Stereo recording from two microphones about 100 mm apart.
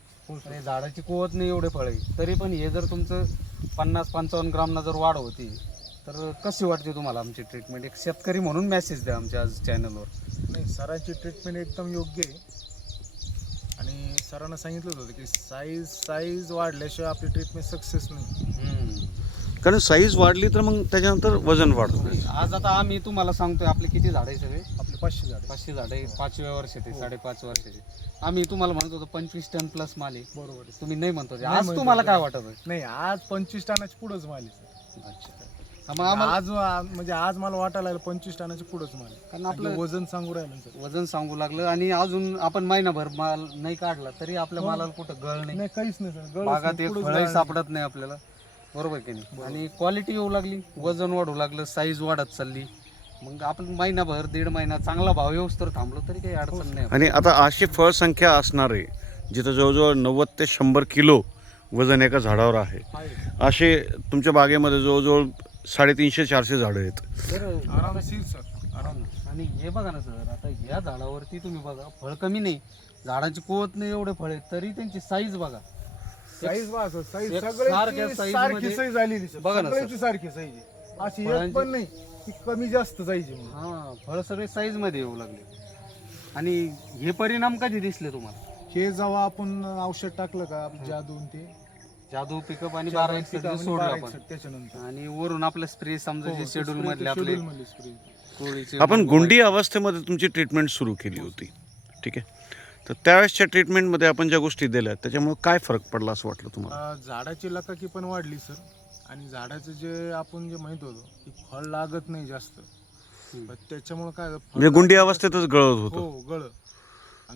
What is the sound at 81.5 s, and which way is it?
Speech, 45° left (ahead or behind).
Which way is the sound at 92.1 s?
15° right (ahead or behind).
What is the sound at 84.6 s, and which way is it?
Speech, 25° right (ahead or behind).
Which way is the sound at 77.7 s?
80° right.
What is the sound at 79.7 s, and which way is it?
A man's voice, centre (ahead or behind).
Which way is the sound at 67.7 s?
25° left (ahead or behind).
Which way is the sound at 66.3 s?
25° right (ahead or behind).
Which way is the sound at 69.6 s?
20° right (ahead or behind).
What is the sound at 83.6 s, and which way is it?
Speech, 35° right (ahead or behind).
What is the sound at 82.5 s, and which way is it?
Speech, 30° left (ahead or behind).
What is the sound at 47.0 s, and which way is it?
Speech, 35° right (ahead or behind).